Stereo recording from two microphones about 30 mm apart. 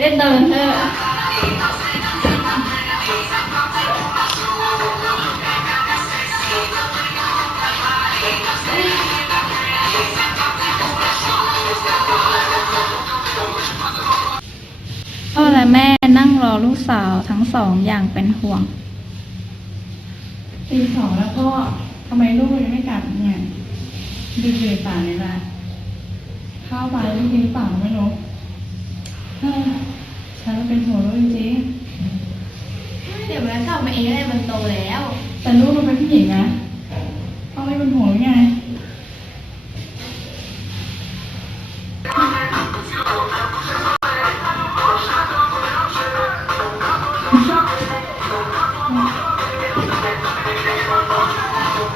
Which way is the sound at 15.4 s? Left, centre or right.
Centre.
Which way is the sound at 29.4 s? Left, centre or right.
Right.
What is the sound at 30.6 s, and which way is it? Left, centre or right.
A woman's voice, centre.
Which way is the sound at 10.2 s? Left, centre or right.
Right.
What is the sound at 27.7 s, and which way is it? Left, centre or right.
A woman's voice, centre.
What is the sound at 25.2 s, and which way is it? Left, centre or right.
A woman's voice, centre.